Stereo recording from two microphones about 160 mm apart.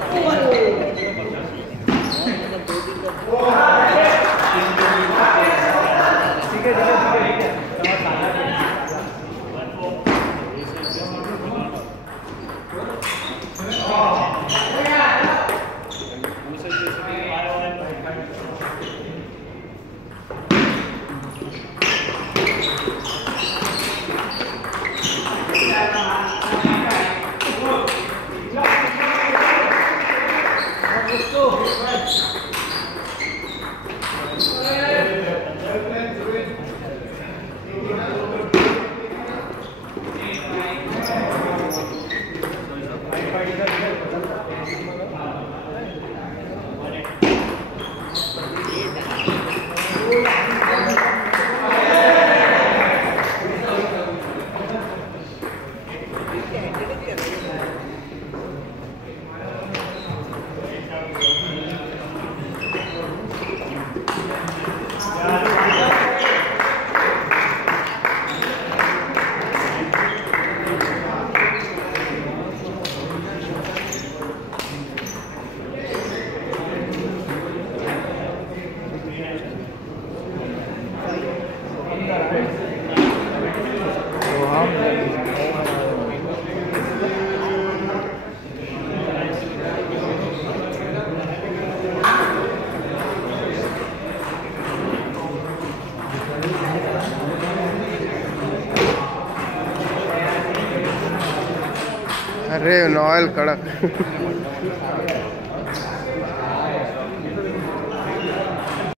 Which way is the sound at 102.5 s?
20° right (ahead or behind).